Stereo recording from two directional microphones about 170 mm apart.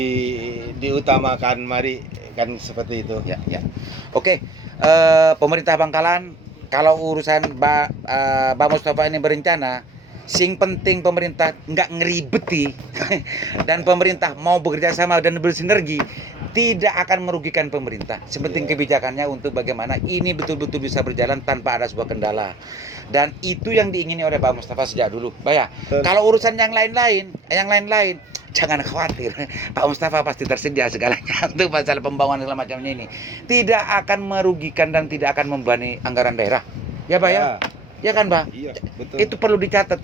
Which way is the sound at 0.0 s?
35° right (ahead or behind).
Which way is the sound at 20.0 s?
20° right (ahead or behind).